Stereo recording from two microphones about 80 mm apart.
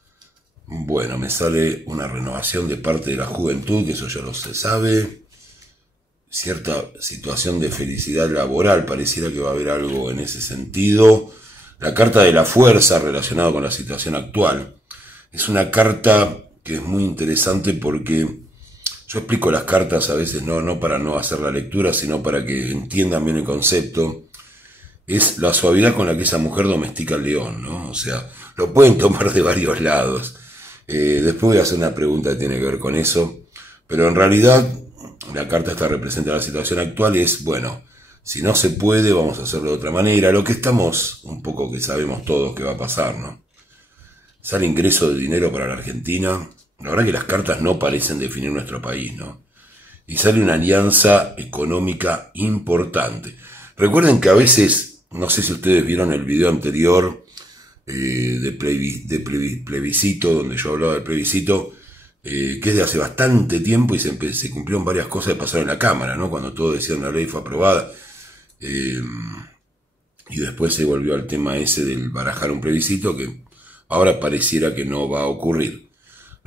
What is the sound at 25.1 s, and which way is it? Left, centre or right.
Speech, right.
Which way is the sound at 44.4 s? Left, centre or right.
Right.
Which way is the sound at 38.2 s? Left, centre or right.
Right.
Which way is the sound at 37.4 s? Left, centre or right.
Right.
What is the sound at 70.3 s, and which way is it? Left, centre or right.
Speech, right.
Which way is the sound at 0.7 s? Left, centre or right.
Right.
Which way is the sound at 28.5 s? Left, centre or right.
Right.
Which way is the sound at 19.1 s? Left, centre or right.
Right.